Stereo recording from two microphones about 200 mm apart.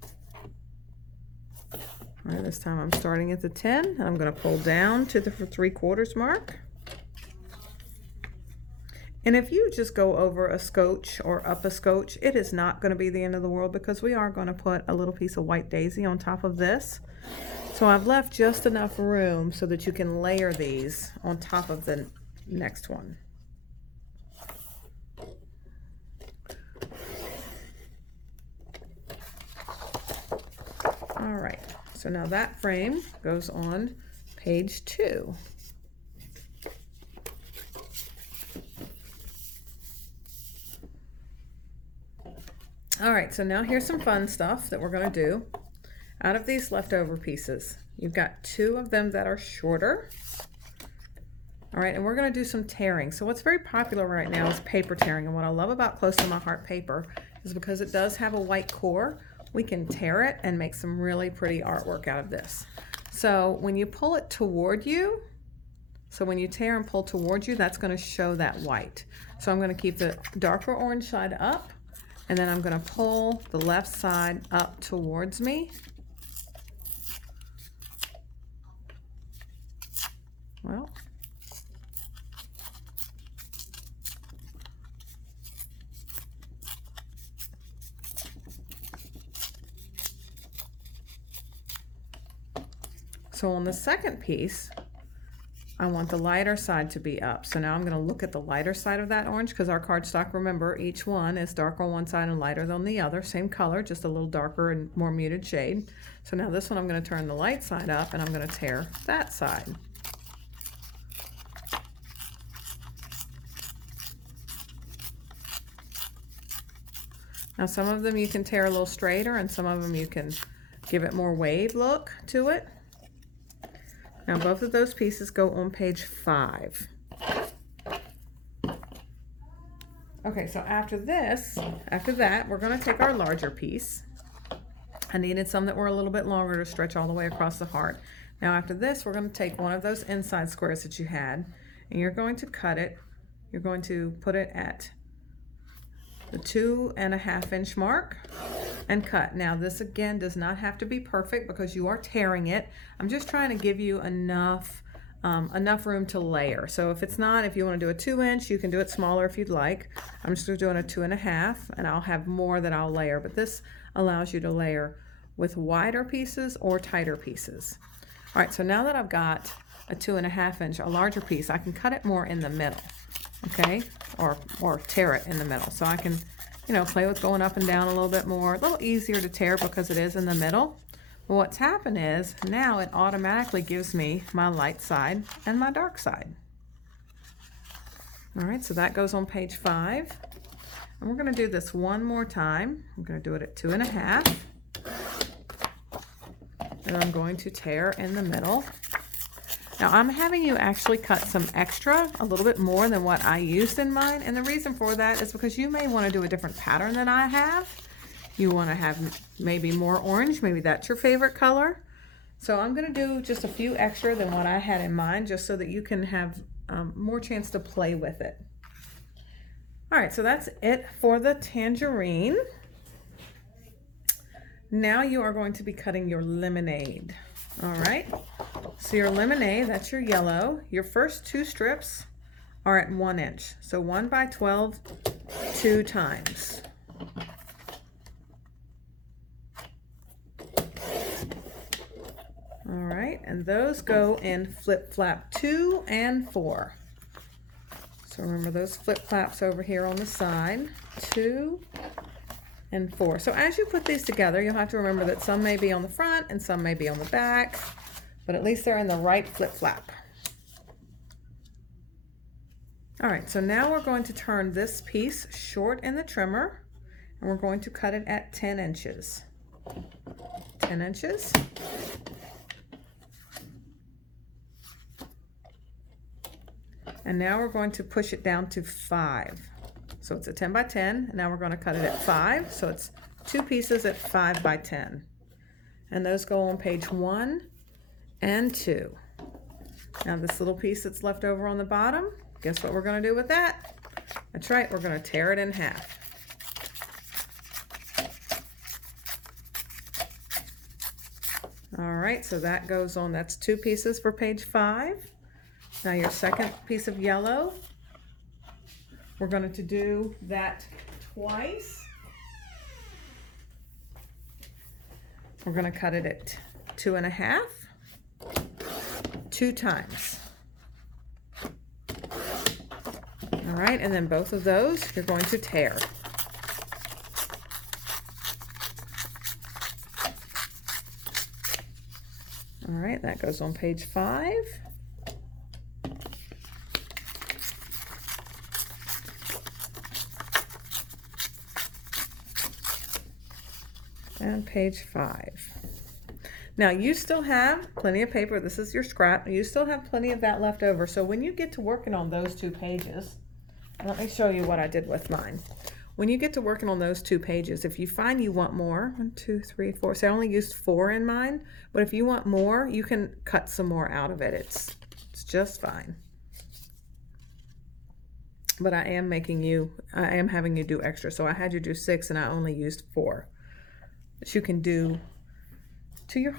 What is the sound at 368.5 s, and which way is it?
Speech, 55° left (ahead or behind).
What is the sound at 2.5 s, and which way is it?
Speech, 55° left (ahead or behind).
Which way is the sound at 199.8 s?
60° left (ahead or behind).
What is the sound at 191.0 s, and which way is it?
Speech, 60° left (ahead or behind).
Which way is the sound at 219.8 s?
55° left (ahead or behind).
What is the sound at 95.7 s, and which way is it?
Speech, 50° left (ahead or behind).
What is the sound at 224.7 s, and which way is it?
Speech, 55° left (ahead or behind).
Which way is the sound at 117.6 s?
55° left (ahead or behind).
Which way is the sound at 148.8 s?
55° left (ahead or behind).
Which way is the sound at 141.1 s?
55° left (ahead or behind).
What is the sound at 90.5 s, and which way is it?
Scissors, 10° right (ahead or behind).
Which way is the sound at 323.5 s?
50° left (ahead or behind).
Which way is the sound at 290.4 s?
55° left (ahead or behind).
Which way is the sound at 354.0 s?
25° left (ahead or behind).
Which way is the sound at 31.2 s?
50° left (ahead or behind).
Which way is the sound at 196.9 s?
55° left (ahead or behind).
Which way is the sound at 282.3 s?
50° left (ahead or behind).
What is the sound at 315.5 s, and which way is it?
Speech, 45° left (ahead or behind).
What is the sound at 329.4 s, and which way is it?
Scissors, centre (ahead or behind).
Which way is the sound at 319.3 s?
50° left (ahead or behind).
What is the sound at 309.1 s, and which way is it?
Speech, 55° left (ahead or behind).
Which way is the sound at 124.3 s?
55° left (ahead or behind).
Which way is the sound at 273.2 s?
20° left (ahead or behind).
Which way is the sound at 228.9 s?
55° left (ahead or behind).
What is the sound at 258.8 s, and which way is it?
Speech, 35° left (ahead or behind).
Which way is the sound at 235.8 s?
55° left (ahead or behind).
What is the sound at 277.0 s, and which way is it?
A woman's voice, 60° left (ahead or behind).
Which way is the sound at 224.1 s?
55° left (ahead or behind).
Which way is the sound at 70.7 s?
50° left (ahead or behind).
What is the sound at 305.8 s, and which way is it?
Speech, 55° left (ahead or behind).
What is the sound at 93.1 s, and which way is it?
Speech, 50° left (ahead or behind).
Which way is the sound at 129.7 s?
40° left (ahead or behind).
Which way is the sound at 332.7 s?
55° left (ahead or behind).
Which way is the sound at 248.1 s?
50° left (ahead or behind).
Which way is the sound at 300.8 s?
5° left (ahead or behind).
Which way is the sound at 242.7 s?
60° left (ahead or behind).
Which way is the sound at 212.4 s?
55° left (ahead or behind).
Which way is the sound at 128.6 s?
10° left (ahead or behind).